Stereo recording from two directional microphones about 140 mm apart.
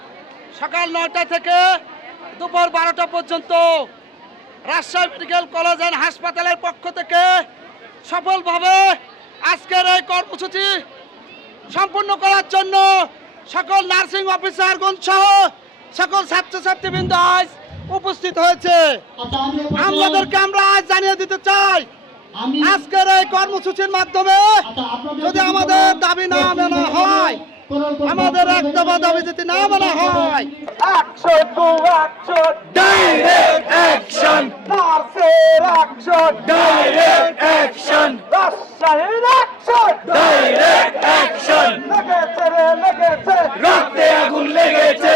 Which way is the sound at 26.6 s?
10° right (ahead or behind).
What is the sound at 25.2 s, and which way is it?
Speech, 15° right (ahead or behind).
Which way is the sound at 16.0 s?
5° right (ahead or behind).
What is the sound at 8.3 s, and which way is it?
A man's voice, 5° right (ahead or behind).